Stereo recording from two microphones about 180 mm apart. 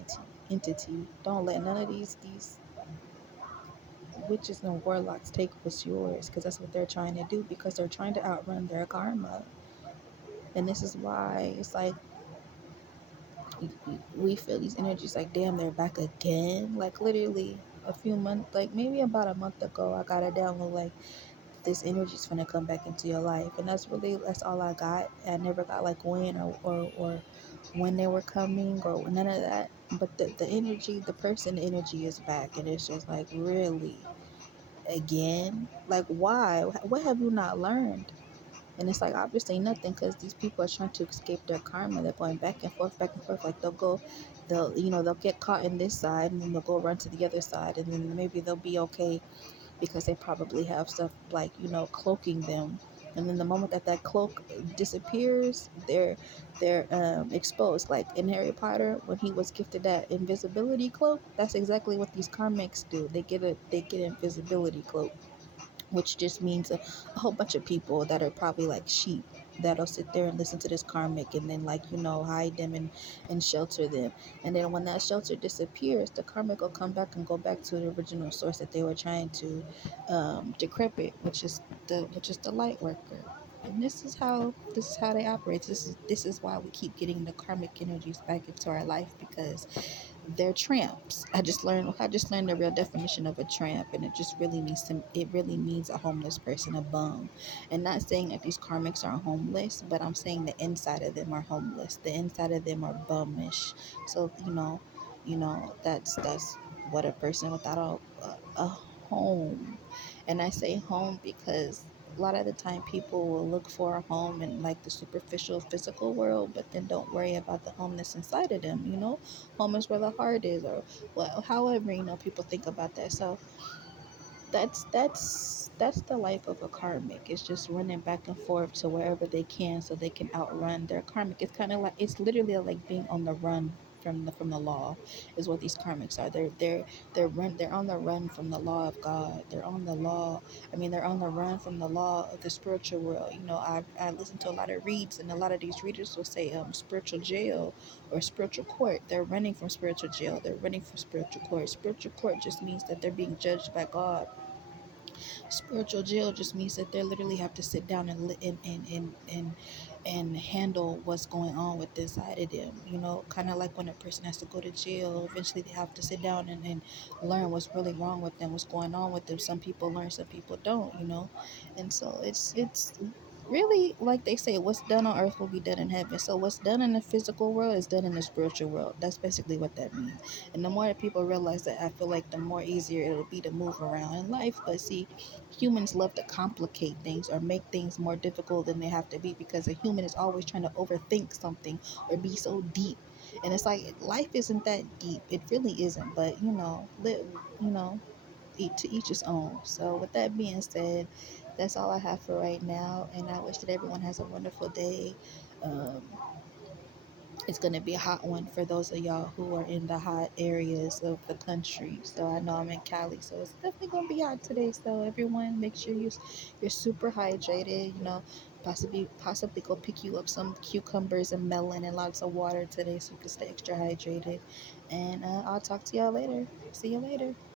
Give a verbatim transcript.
entity. Don't let none of these these witches and warlocks take what's yours, because that's what they're trying to do, because they're trying to outrun their karma. And this is why it's like we feel these energies like, damn, they're back again. Like literally a few months, like maybe about a month ago, I got a download like this energy's gonna come back into your life, and that's really that's all I got. I never got like when or or, or when they were coming or none of that. But the, the energy, the person energy is back, and it's just like, really again? Like, why? What have you not learned? And it's like, obviously nothing, because these people are trying to escape their karma. They're going back and forth, back and forth. Like they'll go, they'll, you know, they'll get caught in this side, and then they'll go run to the other side, and then maybe they'll be okay because they probably have stuff like, you know, cloaking them. And then the moment that that cloak disappears, they're they're um, exposed. Like in Harry Potter, when he was gifted that invisibility cloak, that's exactly what these karmics do. They get a they get an invisibility cloak, which just means a, a whole bunch of people that are probably like sheep that'll sit there and listen to this karmic, and then like, you know, hide them and, and shelter them. And then when that shelter disappears, the karmic will come back and go back to the original source that they were trying to um, decrepit, which is the which is the light worker. And this is how this is how they operate. This is this is why we keep getting the karmic energies back into our life, because they're tramps. I just learned I just learned the real definition of a tramp, and it just really means some, it really means a homeless person, a bum. And not saying that these karmics are homeless, but I'm saying the inside of them are homeless. The inside of them are bummish. So you know, you know that's that's what a person without a a, a home. And I say home because a lot of the time people will look for a home in like the superficial physical world, but then don't worry about the home that's inside of them. You know, home is where the heart is, or well, however, you know, people think about that. So that's that's that's the life of a karmic. It's just running back and forth to wherever they can so they can outrun their karmic. It's kind of like, it's literally like being on the run from the from the law, is what these karmics are. They're they're they're run they're on the run from the law of God. They're on the law. I mean, they're on the run from the law of the spiritual world. You know, I I listen to a lot of reads, and a lot of these readers will say um spiritual jail or spiritual court. They're running from spiritual jail. They're running from spiritual court. Spiritual court just means that they're being judged by God. Spiritual jail just means that they literally have to sit down and and and and, and and handle what's going on with inside of them. You know, kind of like when a person has to go to jail, eventually they have to sit down and, and learn what's really wrong with them, what's going on with them. Some people learn, some people don't, you know. And so it's it's really, like they say, what's done on earth will be done in heaven. So what's done in the physical world is done in the spiritual world. That's basically what that means. And the more that people realize that, I feel like the more easier it'll be to move around in life. But see, humans love to complicate things or make things more difficult than they have to be, because a human is always trying to overthink something or be so deep. And it's like, life isn't that deep. It really isn't. But, you know, live, you know, eat to each his own. So with that being said, that's all I have for right now, and I wish that everyone has a wonderful day. Um, it's going to be a hot one for those of y'all who are in the hot areas of the country. So I know I'm in Cali, so it's definitely going to be hot today. So everyone, make sure you're, you're super hydrated, you know, possibly possibly go pick you up some cucumbers and melon and lots of water today so you can stay extra hydrated. And uh, I'll talk to y'all later. See you later.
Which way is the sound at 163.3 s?
50° right (ahead or behind).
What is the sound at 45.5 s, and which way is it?
Speech, 35° right (ahead or behind).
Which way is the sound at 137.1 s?
45° right (ahead or behind).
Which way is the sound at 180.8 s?
45° right (ahead or behind).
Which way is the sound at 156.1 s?
45° right (ahead or behind).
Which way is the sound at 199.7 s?
40° right (ahead or behind).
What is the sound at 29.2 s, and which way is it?
Speech, 40° right (ahead or behind).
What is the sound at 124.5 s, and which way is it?
A woman's voice, 45° right (ahead or behind).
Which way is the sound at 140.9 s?
45° right (ahead or behind).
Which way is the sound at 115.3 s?
40° right (ahead or behind).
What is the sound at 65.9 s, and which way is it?
Speech, 35° right (ahead or behind).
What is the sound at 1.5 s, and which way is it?
Speech, 30° right (ahead or behind).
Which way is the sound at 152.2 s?
40° right (ahead or behind).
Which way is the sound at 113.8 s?
45° right (ahead or behind).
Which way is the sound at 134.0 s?
50° right (ahead or behind).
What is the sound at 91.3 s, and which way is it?
Speech, 45° right (ahead or behind).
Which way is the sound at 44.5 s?
35° right (ahead or behind).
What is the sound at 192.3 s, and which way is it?
A woman's voice, 35° right (ahead or behind).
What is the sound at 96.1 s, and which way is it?
Speech, 50° right (ahead or behind).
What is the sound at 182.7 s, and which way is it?
A woman's voice, 45° right (ahead or behind).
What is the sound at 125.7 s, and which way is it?
Speech, 45° right (ahead or behind).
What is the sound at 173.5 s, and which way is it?
Speech, 55° right (ahead or behind).